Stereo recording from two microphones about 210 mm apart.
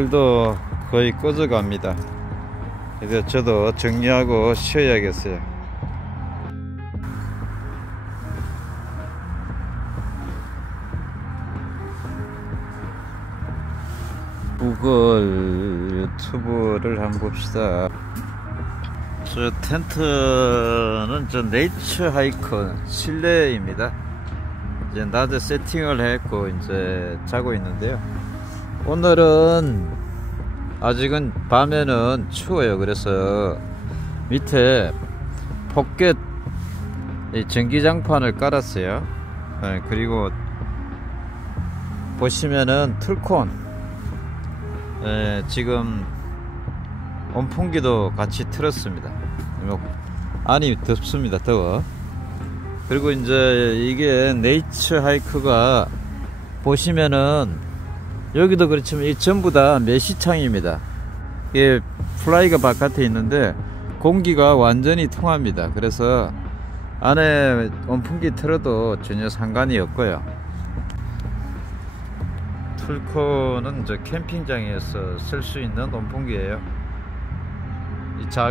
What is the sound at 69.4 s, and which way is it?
Speech, 5° right (ahead or behind).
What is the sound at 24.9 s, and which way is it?
Speech, 5° right (ahead or behind).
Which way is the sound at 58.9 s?
5° right (ahead or behind).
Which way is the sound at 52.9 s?
5° right (ahead or behind).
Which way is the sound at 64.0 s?
25° right (ahead or behind).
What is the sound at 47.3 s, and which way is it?
Speech, centre (ahead or behind).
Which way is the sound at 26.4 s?
5° left (ahead or behind).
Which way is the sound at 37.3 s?
5° left (ahead or behind).